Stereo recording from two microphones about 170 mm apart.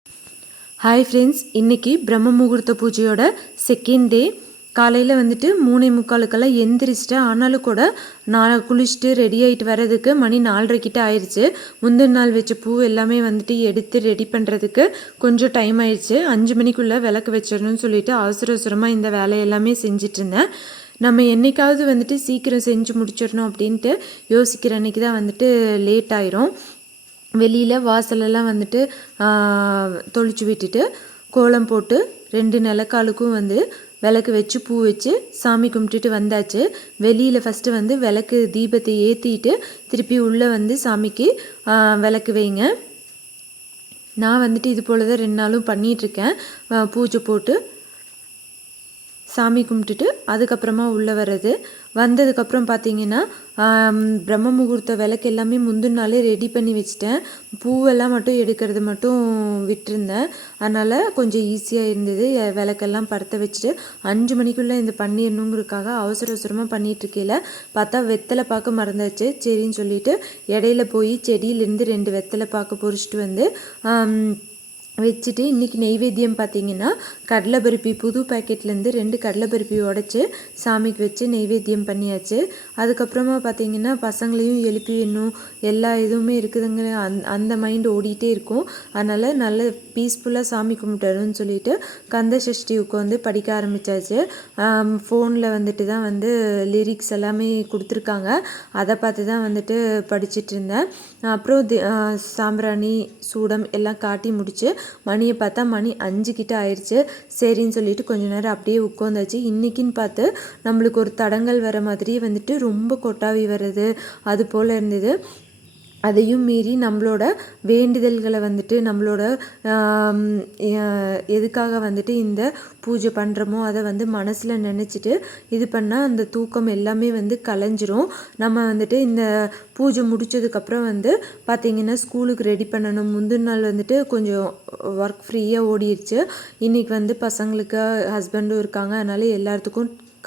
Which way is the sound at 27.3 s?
25° right (ahead or behind).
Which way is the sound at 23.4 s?
25° right (ahead or behind).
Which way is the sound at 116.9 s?
20° right (ahead or behind).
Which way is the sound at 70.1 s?
20° right (ahead or behind).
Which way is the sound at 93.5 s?
20° right (ahead or behind).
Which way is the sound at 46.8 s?
20° right (ahead or behind).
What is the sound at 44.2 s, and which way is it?
A woman's voice, 20° right (ahead or behind).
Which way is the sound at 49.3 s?
25° right (ahead or behind).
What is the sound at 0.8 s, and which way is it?
Speech, 25° right (ahead or behind).